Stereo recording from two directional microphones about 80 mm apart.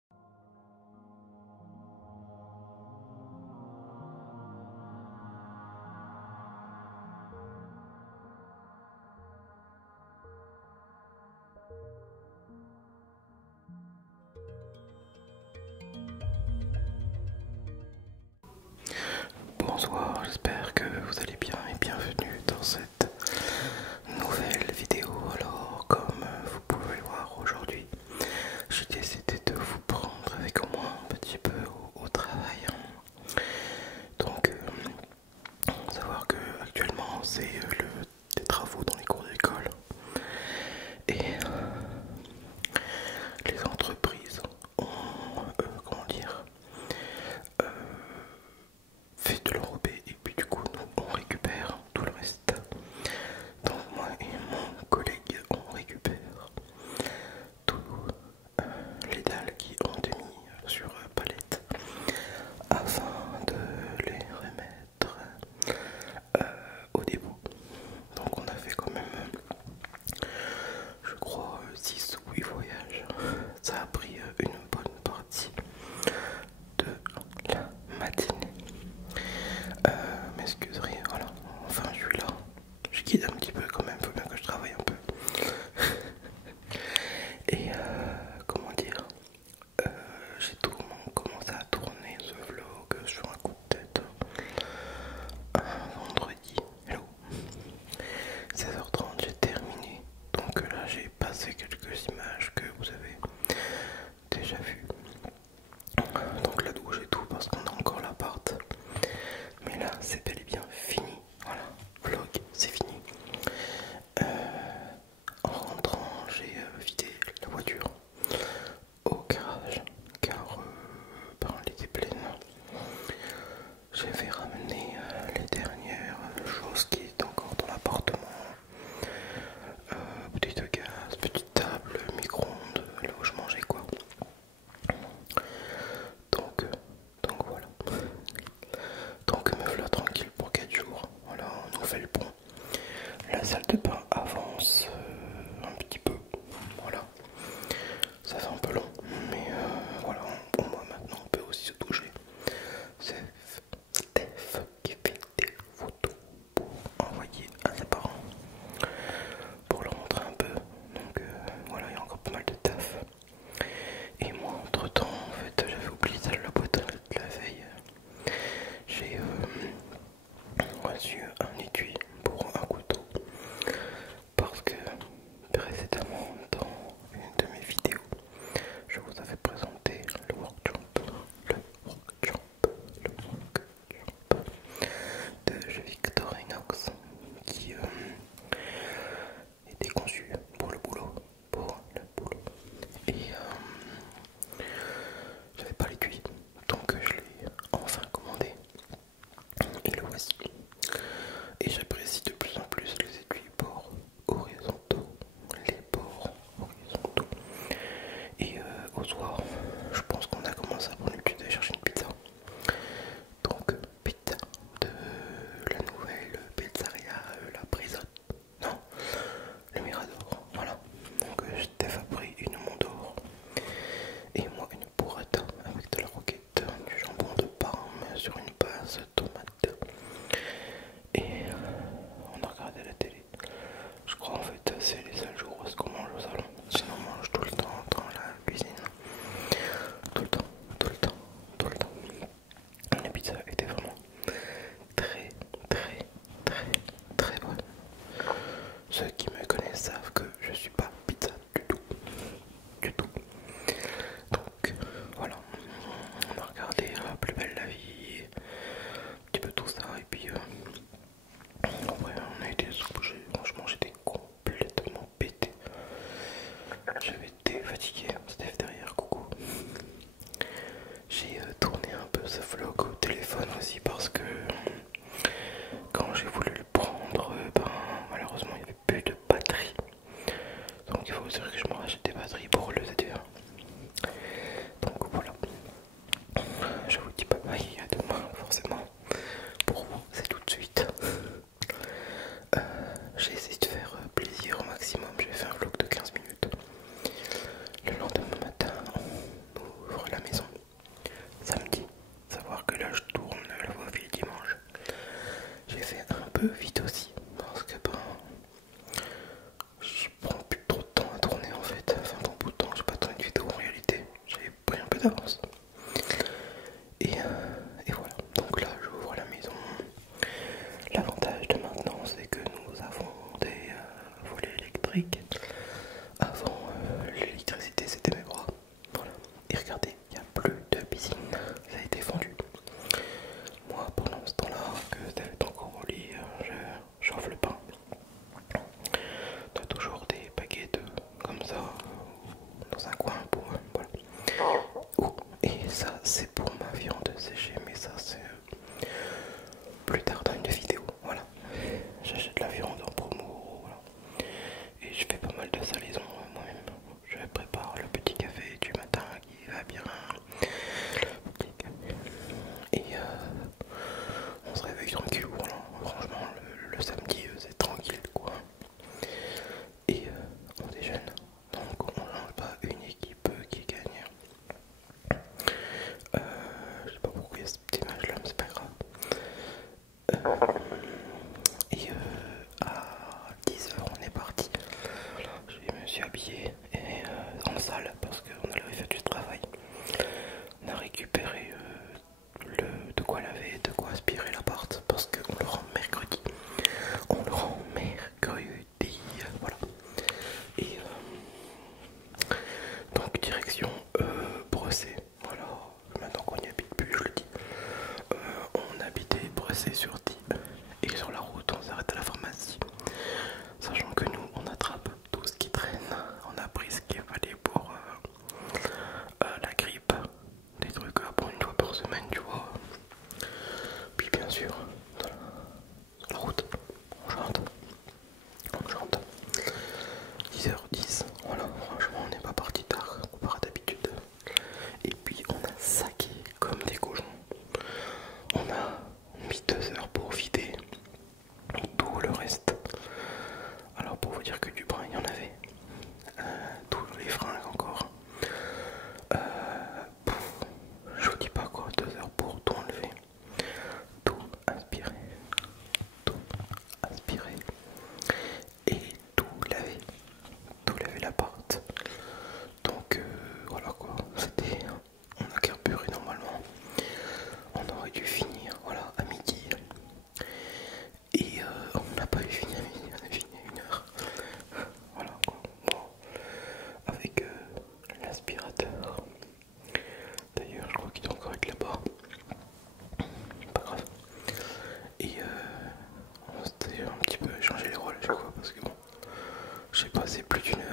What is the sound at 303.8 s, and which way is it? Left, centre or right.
Whispering, right.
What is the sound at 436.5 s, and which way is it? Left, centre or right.
Whispering, right.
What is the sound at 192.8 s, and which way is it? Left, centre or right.
Whispering, left.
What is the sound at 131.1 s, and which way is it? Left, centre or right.
Whispering, left.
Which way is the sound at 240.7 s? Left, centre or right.
Left.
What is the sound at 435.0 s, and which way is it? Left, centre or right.
Whispering, right.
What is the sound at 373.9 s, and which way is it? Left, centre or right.
Biting, left.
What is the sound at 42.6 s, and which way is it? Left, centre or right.
Whispering, left.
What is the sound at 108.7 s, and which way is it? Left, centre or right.
Whispering, left.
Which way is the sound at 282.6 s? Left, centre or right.
Left.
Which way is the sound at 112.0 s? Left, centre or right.
Left.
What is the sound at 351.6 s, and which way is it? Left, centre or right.
Whispering, right.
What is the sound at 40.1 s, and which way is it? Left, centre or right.
Whispering, right.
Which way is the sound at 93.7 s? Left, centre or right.
Right.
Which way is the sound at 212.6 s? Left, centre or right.
Left.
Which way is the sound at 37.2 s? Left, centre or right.
Right.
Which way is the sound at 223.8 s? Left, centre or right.
Left.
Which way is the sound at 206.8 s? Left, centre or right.
Right.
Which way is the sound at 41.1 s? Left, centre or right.
Centre.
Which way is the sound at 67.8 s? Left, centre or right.
Left.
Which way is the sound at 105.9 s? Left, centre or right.
Left.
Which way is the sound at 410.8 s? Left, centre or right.
Centre.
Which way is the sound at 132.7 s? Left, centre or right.
Left.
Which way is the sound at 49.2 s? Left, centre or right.
Left.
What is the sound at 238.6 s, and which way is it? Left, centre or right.
Whispering, left.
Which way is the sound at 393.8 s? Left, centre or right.
Left.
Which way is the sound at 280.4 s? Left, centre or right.
Centre.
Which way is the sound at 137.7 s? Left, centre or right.
Left.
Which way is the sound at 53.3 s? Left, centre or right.
Left.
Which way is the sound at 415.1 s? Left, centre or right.
Right.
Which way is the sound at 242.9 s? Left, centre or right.
Right.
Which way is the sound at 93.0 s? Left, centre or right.
Right.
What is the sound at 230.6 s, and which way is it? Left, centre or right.
Whispering, centre.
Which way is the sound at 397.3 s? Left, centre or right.
Right.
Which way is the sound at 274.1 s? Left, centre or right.
Centre.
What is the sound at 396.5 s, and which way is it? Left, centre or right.
Whispering, right.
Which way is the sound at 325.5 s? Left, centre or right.
Left.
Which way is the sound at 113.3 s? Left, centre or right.
Left.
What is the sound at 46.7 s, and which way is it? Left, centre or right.
Whispering, left.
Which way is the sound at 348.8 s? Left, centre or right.
Left.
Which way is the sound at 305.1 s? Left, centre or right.
Left.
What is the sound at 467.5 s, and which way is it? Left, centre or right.
Whispering, left.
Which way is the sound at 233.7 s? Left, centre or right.
Right.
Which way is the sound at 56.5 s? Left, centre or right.
Left.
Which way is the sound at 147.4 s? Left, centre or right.
Left.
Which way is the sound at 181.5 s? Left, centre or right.
Left.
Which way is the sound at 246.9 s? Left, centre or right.
Left.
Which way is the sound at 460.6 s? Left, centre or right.
Right.